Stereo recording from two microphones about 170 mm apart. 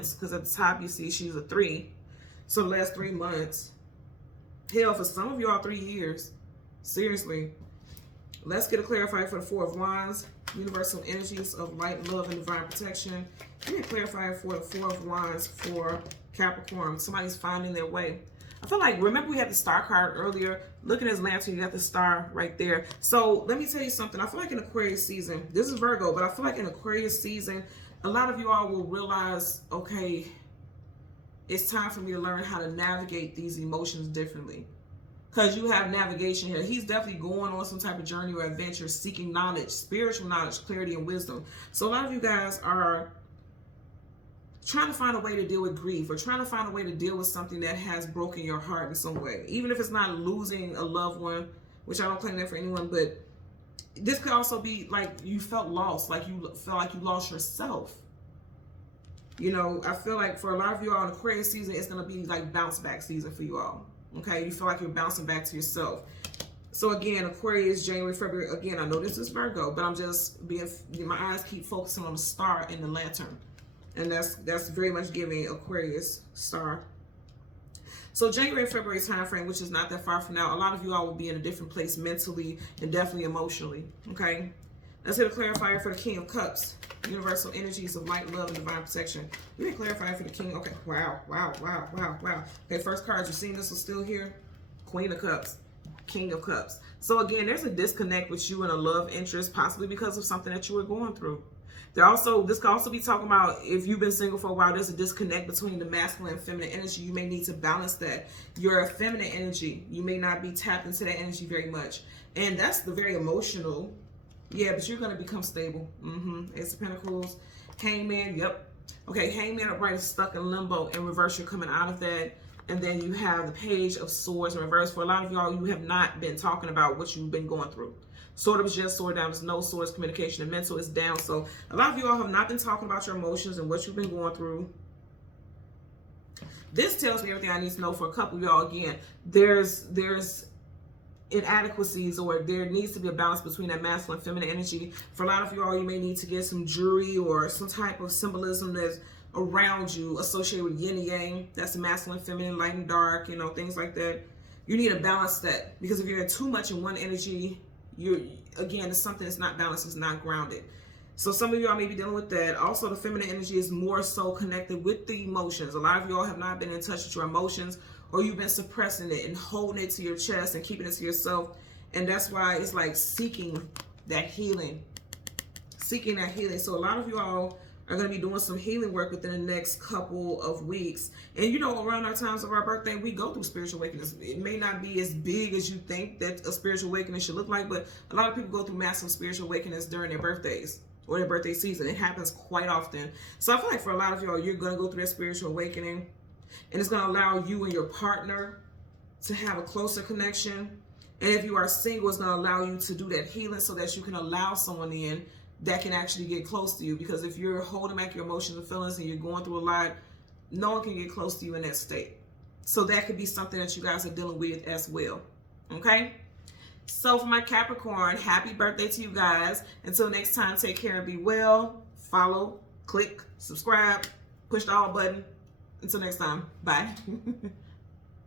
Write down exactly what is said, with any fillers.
because at the top you see she's a three. So the last three months, hell, for some of y'all, three years. Seriously. Let's get a clarifier for the Four of Wands. Universal energies of light, love, and divine protection. Give me a clarifier for the Four of Wands for Capricorn. Somebody's finding their way. I feel like, remember we had the star card earlier. Look at his lantern, you got the star right there. So let me tell you something. I feel like in Aquarius season, this is Virgo, but I feel like in Aquarius season, a lot of you all will realize, okay, it's time for me to learn how to navigate these emotions differently. Because you have navigation here. He's definitely going on some type of journey or adventure, seeking knowledge, spiritual knowledge, clarity, and wisdom. So a lot of you guys are trying to find a way to deal with grief, or trying to find a way to deal with something that has broken your heart in some way. Even if it's not losing a loved one, which I don't claim that for anyone, but this could also be like you felt lost, like you felt like you lost yourself. You know, I feel like for a lot of you all in Aquarius season, it's going to be like bounce back season for you all. Okay, you feel like you're bouncing back to yourself. So again, Aquarius, January, February. Again, I know this is Virgo, but I'm just being, my eyes keep focusing on the star in the lantern. And that's that's very much giving Aquarius star. So January, February time frame, which is not that far from now, a lot of you all will be in a different place mentally and definitely emotionally. Okay, let's hit a clarifier for the King of Cups. Universal energies of light, love, and divine protection. We need a clarifier for the King. Okay, wow, wow, wow, wow, wow. Okay, first cards, you seen this one still here? Queen of Cups, King of Cups. So again, there's a disconnect with you and a love interest, possibly because of something that you were going through. There also, this could also be talking about if you've been single for a while, there's a disconnect between the masculine and feminine energy. You may need to balance that. Your feminine energy, you may not be tapped into that energy very much. And that's the very emotional. Yeah, but you're going to become stable. Mm-hmm. Ace of Pentacles, Hangman, yep. Okay, Hangman upright is stuck in limbo. In reverse, you're coming out of that. And then you have the Page of Swords in reverse. For a lot of y'all, you have not been talking about what you've been going through. Sword up is just, sword down is no, swords, communication, and mental is down. So a lot of you all have not been talking about your emotions and what you've been going through. This tells me everything I need to know for a couple of y'all. Again, there's there's inadequacies, or there needs to be a balance between that masculine and feminine energy. For a lot of you all, you may need to get some jewelry or some type of symbolism that's around you associated with yin and yang. That's the masculine, feminine, light and dark, you know, things like that. You need to balance that, because if you're too much in one energy, you're, again, it's something that's not balanced, it's not grounded. So some of y'all may be dealing with that. Also, the feminine energy is more so connected with the emotions. A lot of y'all have not been in touch with your emotions, or you've been suppressing it and holding it to your chest and keeping it to yourself. And that's why it's like seeking that healing. Seeking that healing. So a lot of you all are going to be doing some healing work within the next couple of weeks. And you know, around our times of our birthday, we go through spiritual awakenings. It may not be as big as you think that a spiritual awakening should look like, but a lot of people go through massive spiritual awakenings during their birthdays or their birthday season. It happens quite often. So I feel like for a lot of y'all, you're going to go through that spiritual awakening, and it's going to allow you and your partner to have a closer connection. And if you are single, it's going to allow you to do that healing so that you can allow someone in that can actually get close to you. Because if you're holding back your emotions and feelings and you're going through a lot, no one can get close to you in that state. So that could be something that you guys are dealing with as well. Okay? So for my Capricorn, happy birthday to you guys. Until next time, take care and be well. Follow, click, subscribe, push the all button. Until next time, bye.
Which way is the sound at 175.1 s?
30° left (ahead or behind).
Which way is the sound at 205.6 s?
20° left (ahead or behind).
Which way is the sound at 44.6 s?
15° left (ahead or behind).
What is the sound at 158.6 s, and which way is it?
A man's voice, 20° left (ahead or behind).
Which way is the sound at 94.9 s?
20° left (ahead or behind).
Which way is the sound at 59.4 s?
15° left (ahead or behind).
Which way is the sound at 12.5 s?
15° left (ahead or behind).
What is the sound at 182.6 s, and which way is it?
A woman's voice, 20° left (ahead or behind).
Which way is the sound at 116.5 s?
15° left (ahead or behind).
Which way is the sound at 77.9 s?
15° left (ahead or behind).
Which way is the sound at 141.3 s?
15° left (ahead or behind).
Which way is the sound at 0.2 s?
15° left (ahead or behind).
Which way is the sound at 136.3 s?
15° left (ahead or behind).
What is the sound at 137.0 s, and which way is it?
A man's voice, 20° left (ahead or behind).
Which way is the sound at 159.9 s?
20° left (ahead or behind).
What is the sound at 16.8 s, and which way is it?
A woman's voice, 20° left (ahead or behind).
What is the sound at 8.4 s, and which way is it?
A woman's voice, 15° left (ahead or behind).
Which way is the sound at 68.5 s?
15° left (ahead or behind).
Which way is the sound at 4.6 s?
15° left (ahead or behind).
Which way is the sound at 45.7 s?
20° left (ahead or behind).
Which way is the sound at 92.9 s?
20° left (ahead or behind).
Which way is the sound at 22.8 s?
15° left (ahead or behind).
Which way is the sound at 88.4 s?
15° left (ahead or behind).